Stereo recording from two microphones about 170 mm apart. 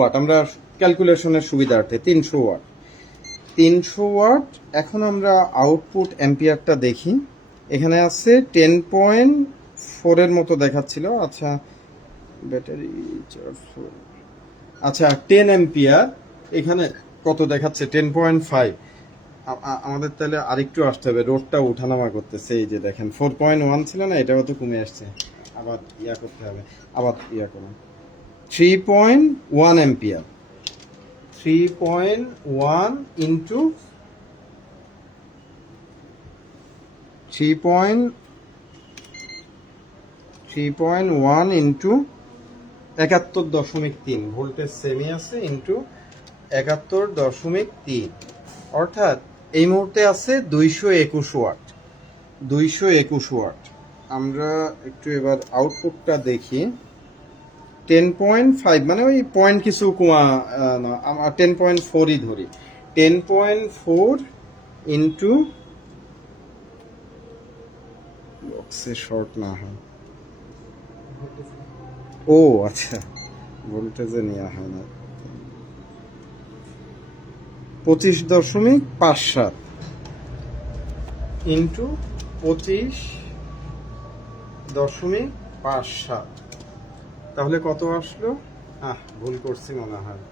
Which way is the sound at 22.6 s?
35° left (ahead or behind).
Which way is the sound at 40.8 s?
30° left (ahead or behind).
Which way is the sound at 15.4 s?
65° left (ahead or behind).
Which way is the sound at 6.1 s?
40° left (ahead or behind).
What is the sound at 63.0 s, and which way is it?
Speech, 45° left (ahead or behind).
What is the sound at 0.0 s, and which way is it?
A man's voice, 30° left (ahead or behind).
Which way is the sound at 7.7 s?
90° left.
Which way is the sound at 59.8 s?
40° left (ahead or behind).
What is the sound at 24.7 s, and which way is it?
Speech, 55° left (ahead or behind).